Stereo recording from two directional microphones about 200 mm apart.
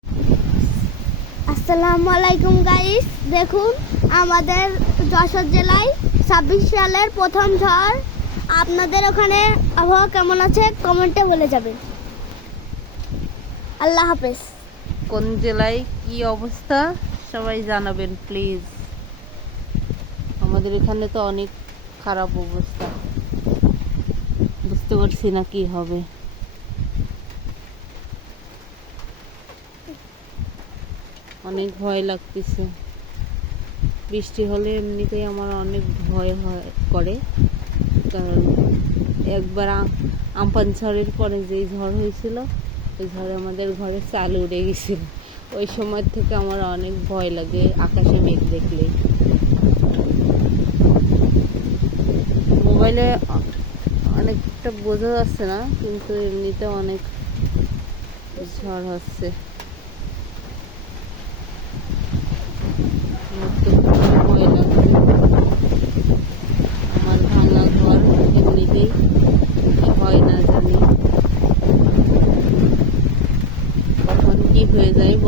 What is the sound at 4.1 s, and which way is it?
Speech, 20° left (ahead or behind).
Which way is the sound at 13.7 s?
25° left (ahead or behind).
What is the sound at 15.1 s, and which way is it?
A woman's voice, centre (ahead or behind).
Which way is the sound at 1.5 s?
15° left (ahead or behind).